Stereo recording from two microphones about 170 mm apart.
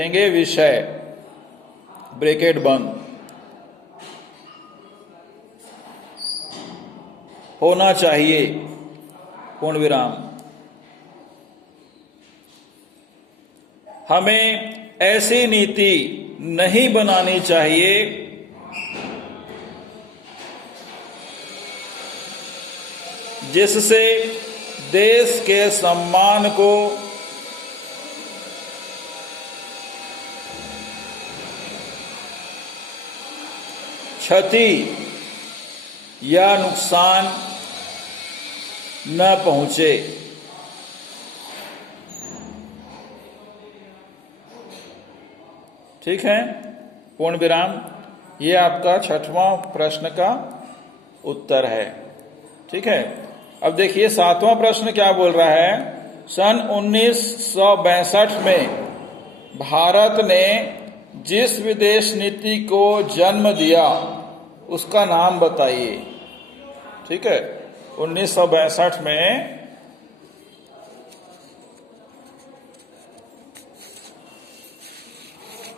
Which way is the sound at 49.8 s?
10° right (ahead or behind).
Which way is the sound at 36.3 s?
15° right (ahead or behind).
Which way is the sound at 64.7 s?
20° right (ahead or behind).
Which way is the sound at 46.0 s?
15° right (ahead or behind).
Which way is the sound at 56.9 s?
10° right (ahead or behind).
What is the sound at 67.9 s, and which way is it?
A man's voice, 15° right (ahead or behind).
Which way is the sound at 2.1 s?
5° right (ahead or behind).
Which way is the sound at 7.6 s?
15° right (ahead or behind).